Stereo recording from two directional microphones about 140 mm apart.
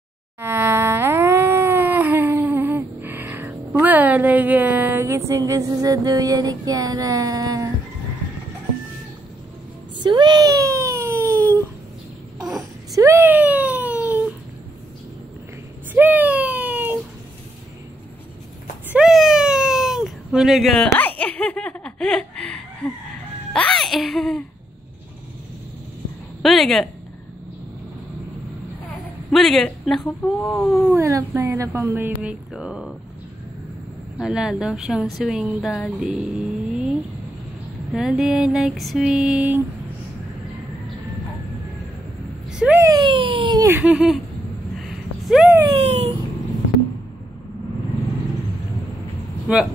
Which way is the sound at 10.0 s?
30° right (ahead or behind).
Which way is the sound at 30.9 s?
20° right (ahead or behind).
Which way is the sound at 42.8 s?
30° right (ahead or behind).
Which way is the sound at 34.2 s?
5° right (ahead or behind).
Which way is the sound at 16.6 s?
10° right (ahead or behind).